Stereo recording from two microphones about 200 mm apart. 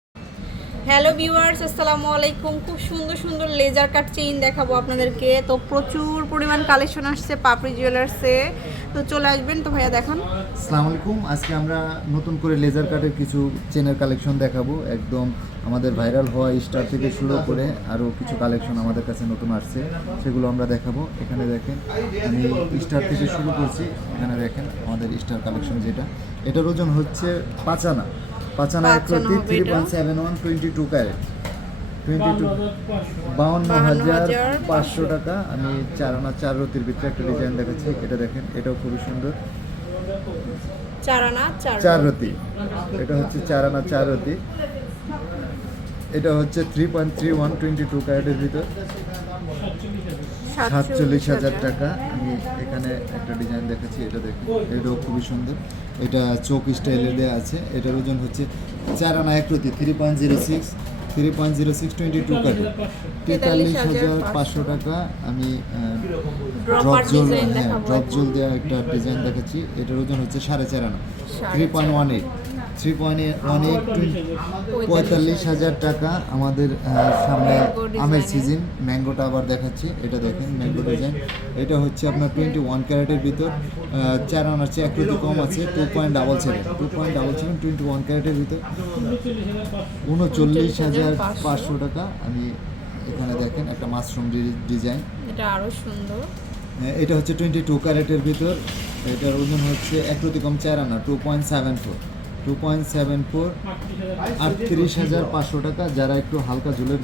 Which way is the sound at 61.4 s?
30° left (ahead or behind).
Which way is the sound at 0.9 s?
30° right (ahead or behind).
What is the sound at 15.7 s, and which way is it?
Speech, 20° left (ahead or behind).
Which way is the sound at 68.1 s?
30° left (ahead or behind).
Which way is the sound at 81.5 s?
30° left (ahead or behind).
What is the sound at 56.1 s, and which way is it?
Speech, 30° left (ahead or behind).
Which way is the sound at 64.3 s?
25° left (ahead or behind).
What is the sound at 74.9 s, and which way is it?
A man's voice, 30° left (ahead or behind).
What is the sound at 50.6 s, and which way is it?
A woman's voice, 10° right (ahead or behind).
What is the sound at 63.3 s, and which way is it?
A woman's voice, 20° right (ahead or behind).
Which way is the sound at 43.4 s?
10° left (ahead or behind).